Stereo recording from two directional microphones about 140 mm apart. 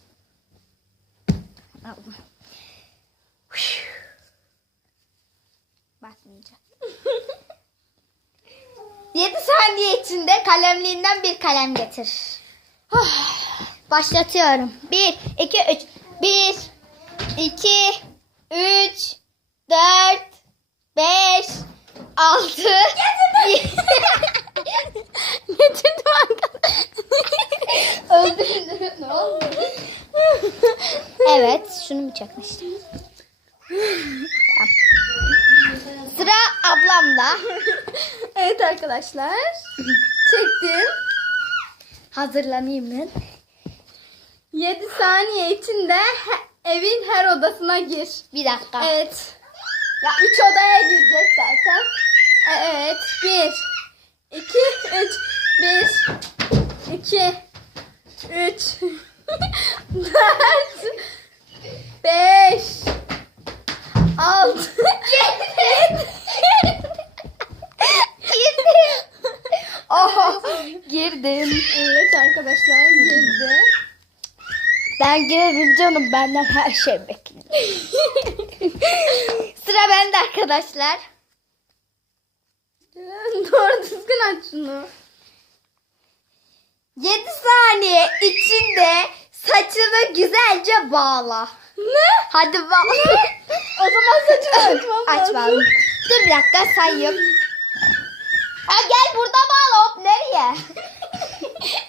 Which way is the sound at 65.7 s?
20° right (ahead or behind).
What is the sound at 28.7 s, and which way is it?
A woman's voice, 50° right (ahead or behind).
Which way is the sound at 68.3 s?
20° left (ahead or behind).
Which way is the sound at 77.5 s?
35° right (ahead or behind).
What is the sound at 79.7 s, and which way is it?
A child's voice, 10° left (ahead or behind).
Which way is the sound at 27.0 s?
40° left (ahead or behind).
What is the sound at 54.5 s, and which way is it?
Speech, 15° right (ahead or behind).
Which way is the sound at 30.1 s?
35° left (ahead or behind).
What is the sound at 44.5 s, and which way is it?
A woman's voice, 20° right (ahead or behind).